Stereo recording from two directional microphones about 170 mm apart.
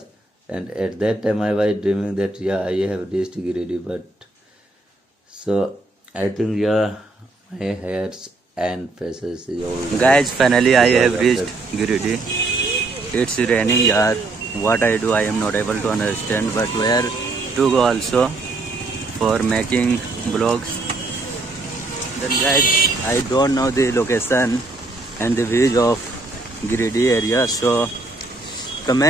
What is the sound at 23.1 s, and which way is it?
Speech, 20° left (ahead or behind).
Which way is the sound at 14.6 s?
10° left (ahead or behind).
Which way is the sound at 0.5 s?
5° right (ahead or behind).